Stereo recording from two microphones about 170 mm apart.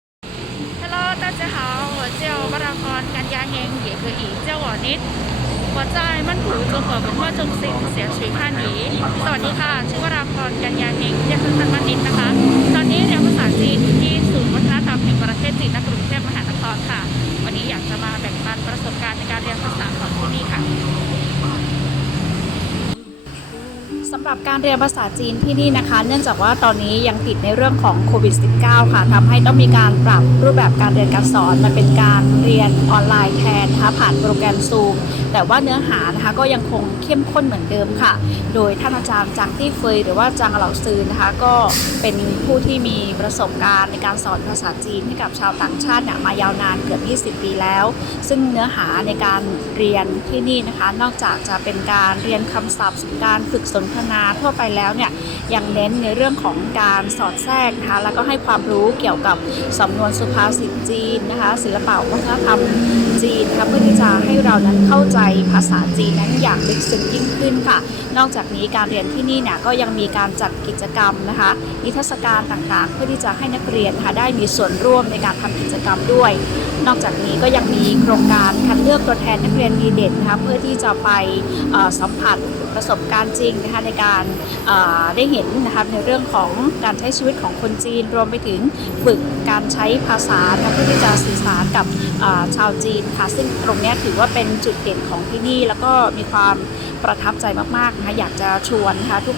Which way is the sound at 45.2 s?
35° left (ahead or behind).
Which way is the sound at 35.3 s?
40° left (ahead or behind).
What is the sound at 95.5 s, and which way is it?
Speech, 35° left (ahead or behind).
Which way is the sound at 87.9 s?
35° left (ahead or behind).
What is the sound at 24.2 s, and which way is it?
Speech, 35° left (ahead or behind).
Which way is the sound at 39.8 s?
35° left (ahead or behind).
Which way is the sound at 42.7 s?
35° left (ahead or behind).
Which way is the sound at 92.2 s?
35° left (ahead or behind).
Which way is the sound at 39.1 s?
35° left (ahead or behind).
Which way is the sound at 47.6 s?
35° left (ahead or behind).